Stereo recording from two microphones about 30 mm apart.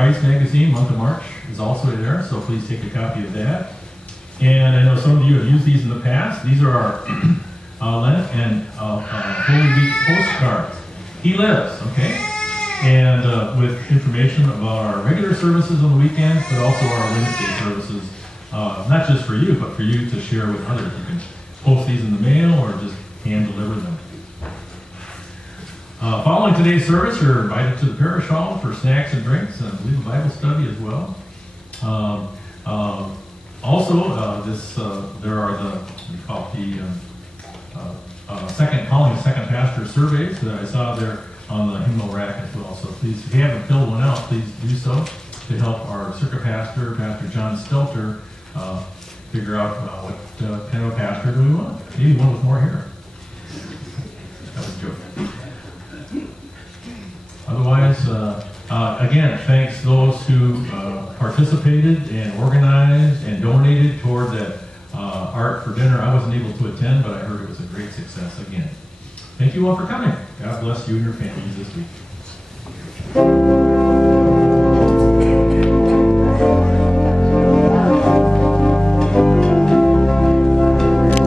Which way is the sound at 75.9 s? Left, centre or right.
Centre.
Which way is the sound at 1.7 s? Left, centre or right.
Left.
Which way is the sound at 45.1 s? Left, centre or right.
Left.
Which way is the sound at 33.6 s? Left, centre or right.
Left.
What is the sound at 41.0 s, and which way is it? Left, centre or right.
A man's voice, left.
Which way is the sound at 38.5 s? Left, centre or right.
Left.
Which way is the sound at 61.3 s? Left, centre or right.
Left.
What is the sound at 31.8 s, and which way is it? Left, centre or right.
Mantra, left.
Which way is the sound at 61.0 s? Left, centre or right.
Left.